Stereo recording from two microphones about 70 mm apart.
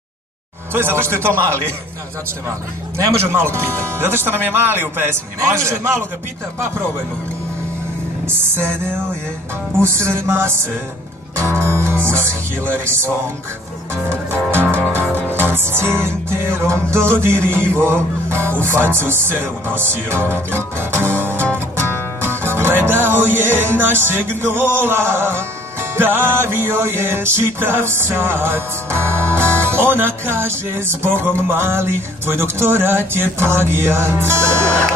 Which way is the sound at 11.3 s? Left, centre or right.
Right.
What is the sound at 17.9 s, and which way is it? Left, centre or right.
Music, right.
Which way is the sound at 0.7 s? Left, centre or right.
Right.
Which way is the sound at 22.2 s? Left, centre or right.
Right.